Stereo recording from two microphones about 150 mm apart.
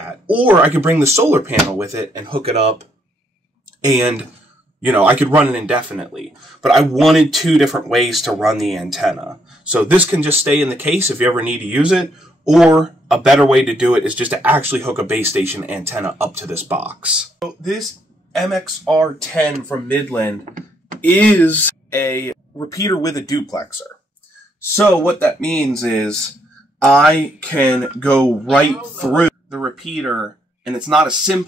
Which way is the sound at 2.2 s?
40° right (ahead or behind).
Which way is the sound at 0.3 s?
10° right (ahead or behind).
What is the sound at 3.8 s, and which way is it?
Speech, 15° right (ahead or behind).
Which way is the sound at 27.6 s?
10° right (ahead or behind).